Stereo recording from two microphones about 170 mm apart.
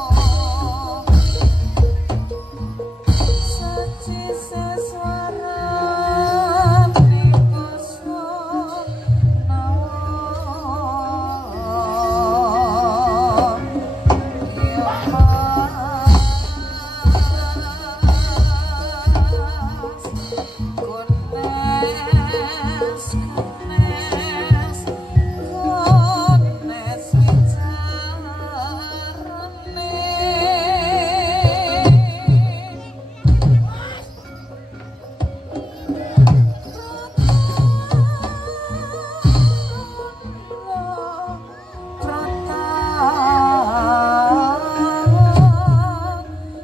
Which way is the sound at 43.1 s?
10° left (ahead or behind).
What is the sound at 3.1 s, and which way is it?
Music, 25° left (ahead or behind).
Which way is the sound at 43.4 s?
25° left (ahead or behind).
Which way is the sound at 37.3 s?
25° left (ahead or behind).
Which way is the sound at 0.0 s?
25° left (ahead or behind).